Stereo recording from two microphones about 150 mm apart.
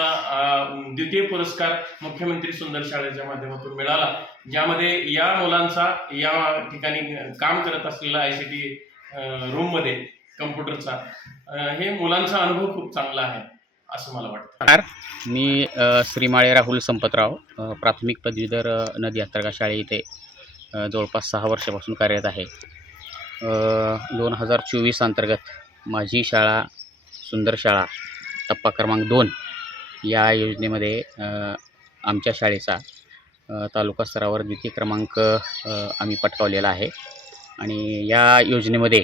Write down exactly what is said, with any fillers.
द्वितीय पुरस्कार मुख्यमंत्री सुंदर शाळेच्या माध्यमातून मिळाला, ज्यामध्ये या मुलांचा या ठिकाणी काम करत असलेला आय सी टी रूममध्ये कम्प्युटरचा हे मुलांचा अनुभव खूप चांगला आहे असं मला वाटतं. मी श्रीमाळे राहुल संपतराव, प्राथमिक पदवीधर नदी यात्रा शाळे इथे जवळपास सहा वर्षापासून कार्यरत आहे. दोन हजार चोवीस अंतर्गत माझी शाळा सुंदर शाळा टप्पा क्रमांक दोन या योजनेमध्ये आमच्या शाळेचा तालुका स्तरावर द्वितीय क्रमांक आम्ही पटकावलेला आहे. आणि या योजनेमध्ये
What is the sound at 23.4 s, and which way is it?
Speech, 25° right (ahead or behind).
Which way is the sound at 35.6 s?
15° right (ahead or behind).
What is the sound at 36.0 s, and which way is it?
Speech, 30° right (ahead or behind).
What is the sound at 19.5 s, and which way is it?
Speech, 30° right (ahead or behind).